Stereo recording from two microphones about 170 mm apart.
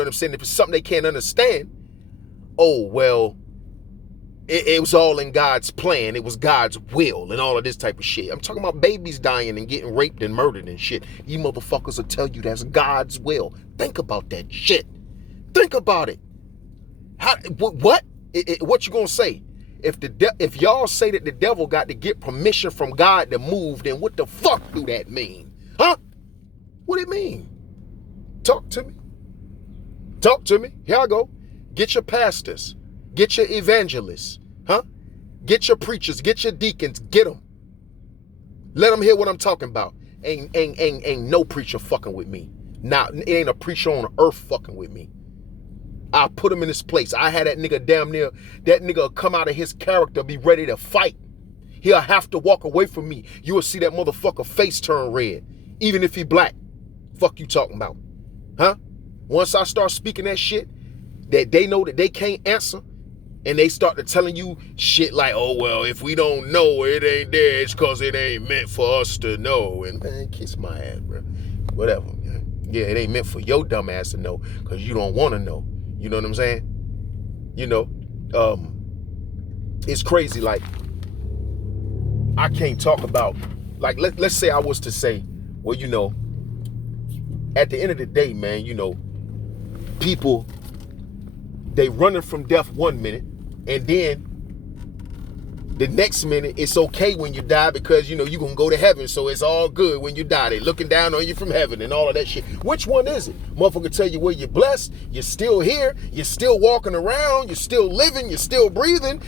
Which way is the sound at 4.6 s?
40° left (ahead or behind).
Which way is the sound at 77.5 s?
35° left (ahead or behind).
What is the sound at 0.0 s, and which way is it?
Speech, 30° left (ahead or behind).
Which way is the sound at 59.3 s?
35° left (ahead or behind).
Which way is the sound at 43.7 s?
30° left (ahead or behind).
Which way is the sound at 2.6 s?
40° left (ahead or behind).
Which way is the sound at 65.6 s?
40° left (ahead or behind).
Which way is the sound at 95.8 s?
35° left (ahead or behind).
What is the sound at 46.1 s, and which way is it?
Speech, 40° left (ahead or behind).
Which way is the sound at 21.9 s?
40° left (ahead or behind).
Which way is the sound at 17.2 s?
40° left (ahead or behind).